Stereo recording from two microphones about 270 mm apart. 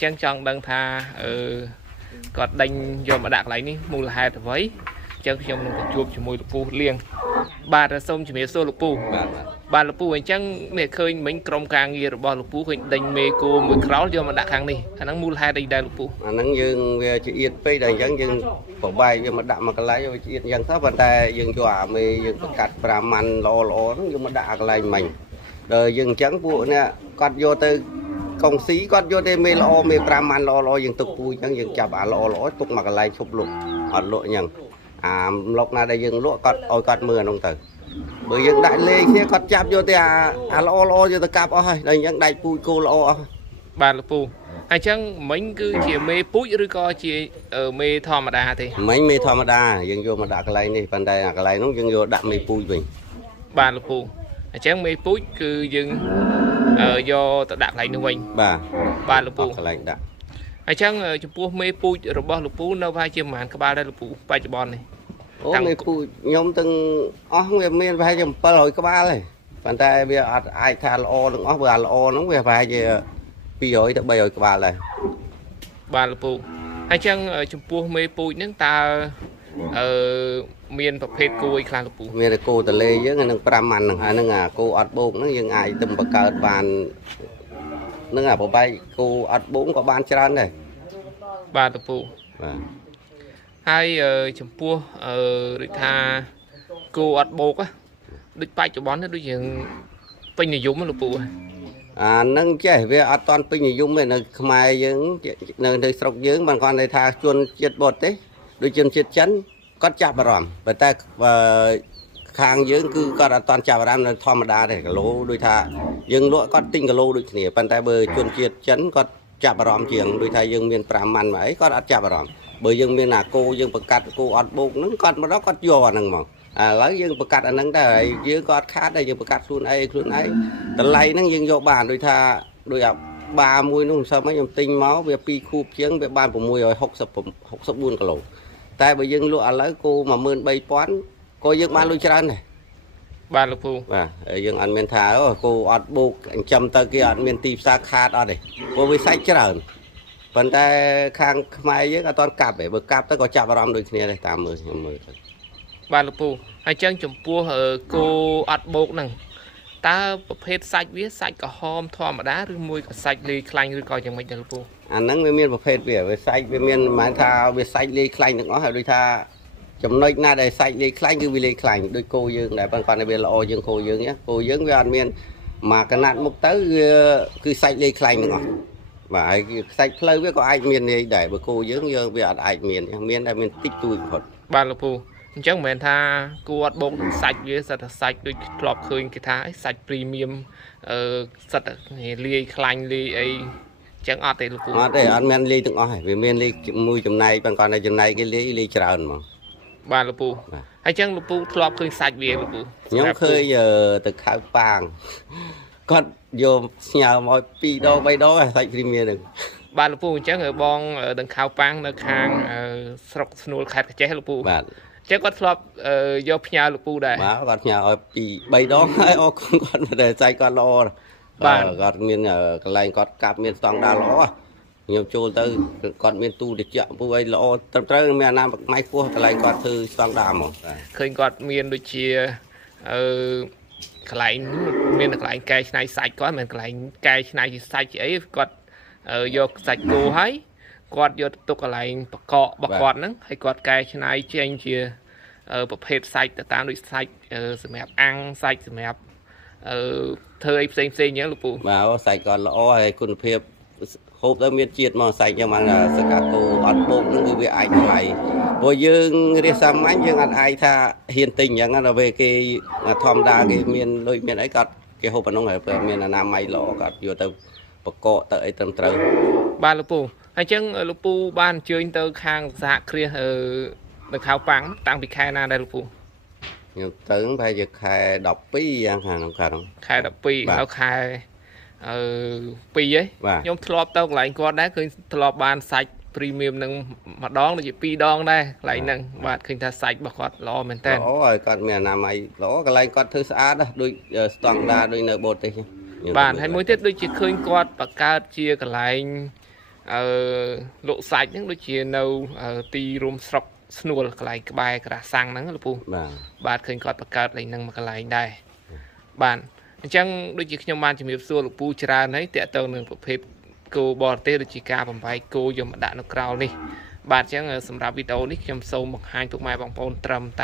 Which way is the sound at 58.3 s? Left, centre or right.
Centre.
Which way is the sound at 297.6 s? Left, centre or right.
Centre.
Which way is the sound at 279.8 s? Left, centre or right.
Centre.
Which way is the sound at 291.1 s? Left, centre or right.
Centre.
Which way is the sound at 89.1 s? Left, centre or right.
Left.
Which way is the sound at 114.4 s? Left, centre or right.
Centre.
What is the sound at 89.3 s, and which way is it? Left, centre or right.
Speech, centre.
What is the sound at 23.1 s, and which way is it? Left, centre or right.
Speech, centre.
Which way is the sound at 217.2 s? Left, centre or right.
Centre.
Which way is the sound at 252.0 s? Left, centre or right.
Left.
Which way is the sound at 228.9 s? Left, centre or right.
Centre.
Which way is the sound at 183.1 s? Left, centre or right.
Centre.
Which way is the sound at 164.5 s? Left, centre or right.
Centre.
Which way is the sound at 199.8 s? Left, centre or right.
Centre.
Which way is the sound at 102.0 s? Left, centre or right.
Centre.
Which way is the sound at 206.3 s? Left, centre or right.
Centre.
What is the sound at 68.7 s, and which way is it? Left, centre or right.
Speech, centre.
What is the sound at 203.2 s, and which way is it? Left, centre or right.
Speech, centre.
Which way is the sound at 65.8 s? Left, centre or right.
Centre.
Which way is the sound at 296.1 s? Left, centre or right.
Centre.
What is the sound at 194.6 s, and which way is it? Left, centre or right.
Speech, centre.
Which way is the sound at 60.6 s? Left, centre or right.
Centre.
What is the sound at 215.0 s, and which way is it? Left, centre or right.
Speech, centre.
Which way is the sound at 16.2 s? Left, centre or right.
Centre.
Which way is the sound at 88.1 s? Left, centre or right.
Centre.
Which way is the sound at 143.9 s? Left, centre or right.
Centre.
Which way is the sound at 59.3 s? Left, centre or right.
Centre.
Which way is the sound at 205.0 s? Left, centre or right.
Centre.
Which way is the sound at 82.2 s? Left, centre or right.
Centre.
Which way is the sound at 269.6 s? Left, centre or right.
Centre.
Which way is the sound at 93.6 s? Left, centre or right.
Centre.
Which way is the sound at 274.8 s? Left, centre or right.
Centre.